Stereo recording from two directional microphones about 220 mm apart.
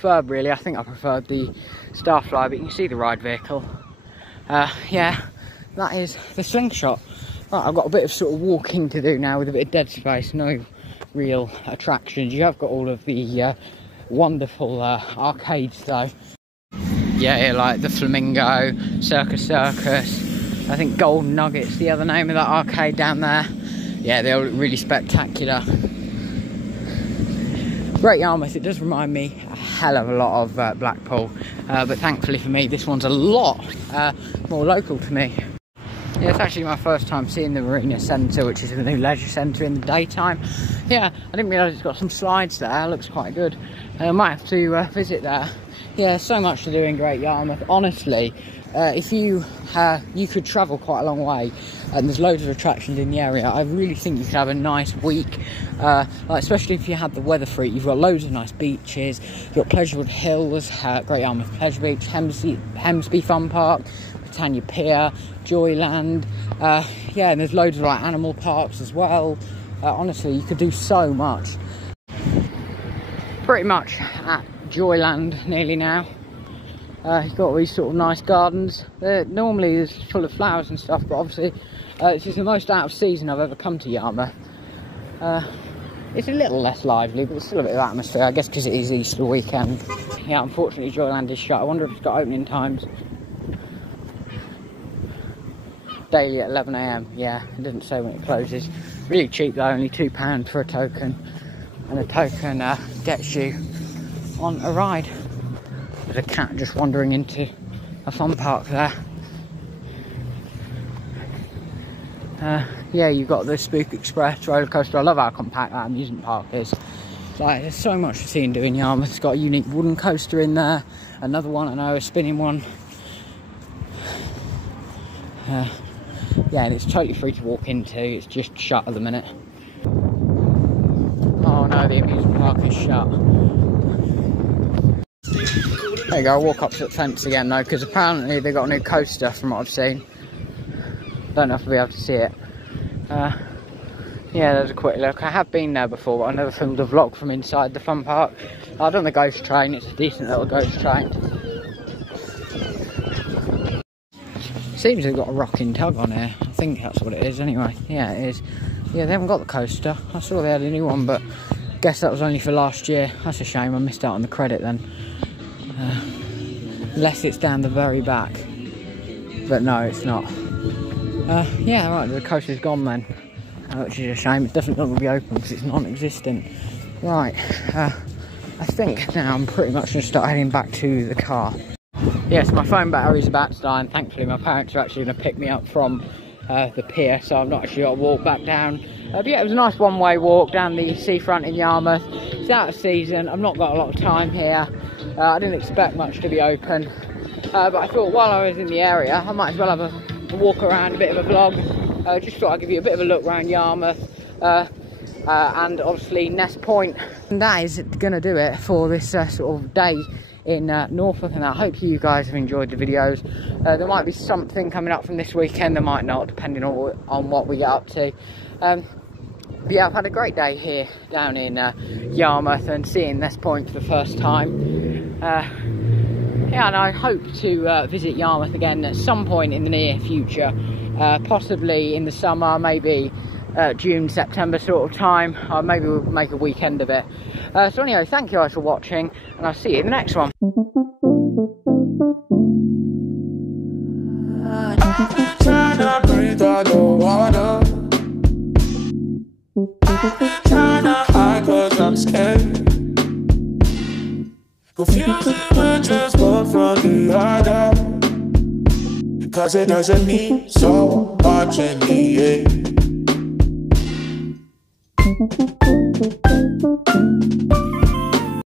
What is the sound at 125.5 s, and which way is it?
Speech, 25° left (ahead or behind).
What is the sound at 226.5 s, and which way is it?
Speech, 5° left (ahead or behind).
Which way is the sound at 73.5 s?
5° left (ahead or behind).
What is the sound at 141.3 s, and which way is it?
Speech, 20° left (ahead or behind).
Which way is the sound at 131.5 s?
20° left (ahead or behind).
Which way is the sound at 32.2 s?
20° left (ahead or behind).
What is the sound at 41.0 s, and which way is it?
Speech, 25° left (ahead or behind).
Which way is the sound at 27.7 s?
15° left (ahead or behind).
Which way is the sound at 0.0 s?
5° left (ahead or behind).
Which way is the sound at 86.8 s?
25° left (ahead or behind).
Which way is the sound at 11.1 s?
30° left (ahead or behind).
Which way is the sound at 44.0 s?
5° left (ahead or behind).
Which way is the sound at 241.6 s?
Centre (ahead or behind).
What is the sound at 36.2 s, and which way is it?
Speech, 5° left (ahead or behind).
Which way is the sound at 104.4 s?
Centre (ahead or behind).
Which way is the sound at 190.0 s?
Centre (ahead or behind).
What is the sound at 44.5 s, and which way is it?
Speech, 15° left (ahead or behind).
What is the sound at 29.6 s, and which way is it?
Speech, 15° left (ahead or behind).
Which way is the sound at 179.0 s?
15° left (ahead or behind).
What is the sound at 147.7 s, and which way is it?
Speech, 5° left (ahead or behind).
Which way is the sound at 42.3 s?
10° left (ahead or behind).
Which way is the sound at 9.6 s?
35° left (ahead or behind).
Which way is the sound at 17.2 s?
Centre (ahead or behind).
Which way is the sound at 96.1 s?
20° left (ahead or behind).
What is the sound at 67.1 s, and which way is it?
Speech, 30° left (ahead or behind).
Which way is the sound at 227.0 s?
25° left (ahead or behind).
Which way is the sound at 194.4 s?
15° left (ahead or behind).